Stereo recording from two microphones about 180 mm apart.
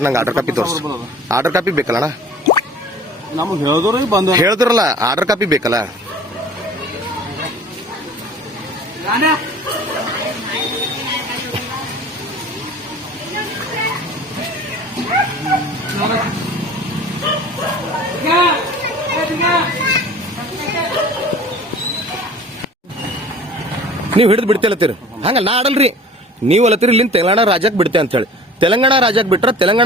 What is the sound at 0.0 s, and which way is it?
A man's voice, 15° right (ahead or behind).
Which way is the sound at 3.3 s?
20° right (ahead or behind).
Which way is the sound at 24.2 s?
30° right (ahead or behind).